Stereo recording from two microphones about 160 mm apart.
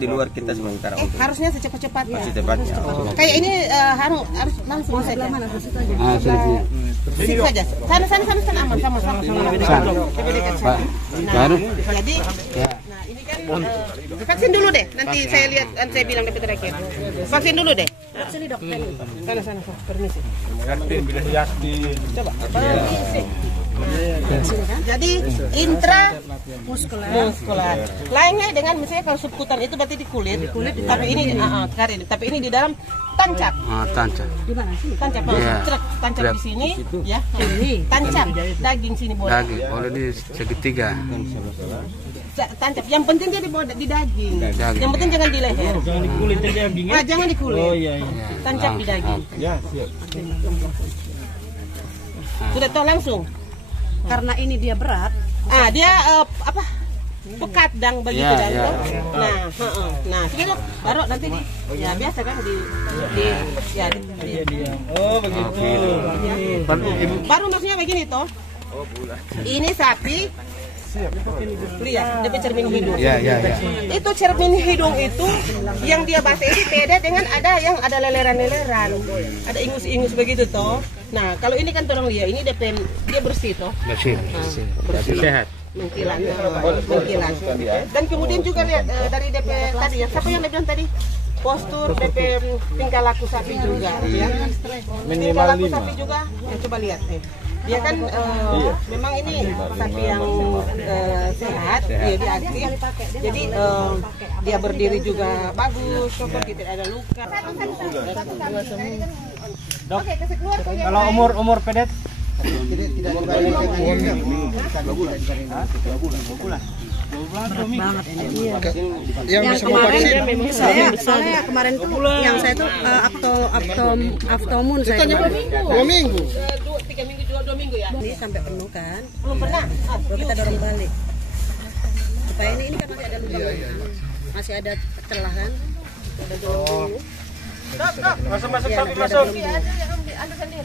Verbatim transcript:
Di luar kita sementara eh, harusnya secepat-cepatnya. Ya. Secepatnya. Oh. Kayak ini uh, harus harus langsung saja. Mana situ aja. Ah, situ saja. Sana sana sana sana aman sama-sama. Coba dekat sana. Nah, jadi ya. Nah, ini kan uh, vaksin dulu deh. Nanti saya lihat dan saya bilang dapat terakhir. Vaksin dulu deh. Sini dokter. Sana sana permisi. Vaksin bila Yasti. Coba. Jadi intra muskular. muskular. Lainnya dengan misalnya kalau subkutan itu berarti di kulit, di kulit di tapi ini uh, karin, tapi ini di dalam tancap. Ah, tancap. Di mana sih? Tancap. Yeah. Truk, tancap yeah. Di sini, ya. Ini tancap daging sini boleh. Daging. Boleh di segitiga. Tancap. Yang penting dia di bawah di daging. daging. Yang penting jangan di leher. Oh, jangan di kulit aja dagingnya. Ah, jangan di kulit. Oh iya iya. Tancap ah, di daging. Ah. Ya, siap. Sudah tahu langsung. Karena ini dia berat. Ah, dia uh, apa? Pekat dang begitu ya, dan ya. Nah, heeh. Nah, segitu baru nanti di ya biasa kan di di ya di, di. Oh, begitu. Okay. Baru, baru maksudnya begini toh. Oh, bulan. Ini sapi. Lihat, dia cermin hidung. Ya, ya, ya. Itu cermin hidung itu yang dia bahasa ini beda dengan ada yang ada leleran-leleran. Ada ingus-ingus begitu toh. Nah, kalau ini kan tolong lihat, ini dia dia bersih toh. Bersih. Nah, bersih. Sehat. Mengkilat, mengkilat. Dan kemudian juga lihat uh, dari D P tadi ya, siapa yang bilang tadi? Postur D P tingkah laku sapi juga ya. Tingkah laku sapi juga, ya, coba lihat nih. Dia kan uh, iya. memang ini sapi yang uh, sehat, dia, dia aktif, jadi uh, dia berdiri juga bagus, kokoh, tidak ada luka. Dok, kalau umur umur pedet tidak tidak dua bulan, dua bulan. Banget ini. Yang, yang kemarin saya, saya kemarin tuh yang saya tuh uh, apto apto aptomun saya. Dua minggu. Dua tiga minggu dua dua minggu ya. Ini sampai penuh kan? Belum pernah. Baru kita dorong balik. Supaya ini ini kan masih ada lubang, masih ada celah kan? Ada dorong dulu. Masuk masuk sapi masuk. Anda sendiri.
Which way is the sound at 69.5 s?
35° left (ahead or behind).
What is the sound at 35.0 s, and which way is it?
Speech, 30° left (ahead or behind).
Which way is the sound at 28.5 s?
30° left (ahead or behind).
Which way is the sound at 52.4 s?
35° left (ahead or behind).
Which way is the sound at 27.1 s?
35° left (ahead or behind).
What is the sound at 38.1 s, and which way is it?
Speech, 30° left (ahead or behind).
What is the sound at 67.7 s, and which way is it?
Speech, 35° left (ahead or behind).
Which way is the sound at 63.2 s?
25° left (ahead or behind).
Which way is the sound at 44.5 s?
30° left (ahead or behind).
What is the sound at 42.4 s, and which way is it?
Speech, 40° left (ahead or behind).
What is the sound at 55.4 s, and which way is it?
Speech, 35° left (ahead or behind).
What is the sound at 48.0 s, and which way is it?
Speech, 35° left (ahead or behind).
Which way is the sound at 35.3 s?
15° left (ahead or behind).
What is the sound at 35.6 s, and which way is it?
Speech, 30° left (ahead or behind).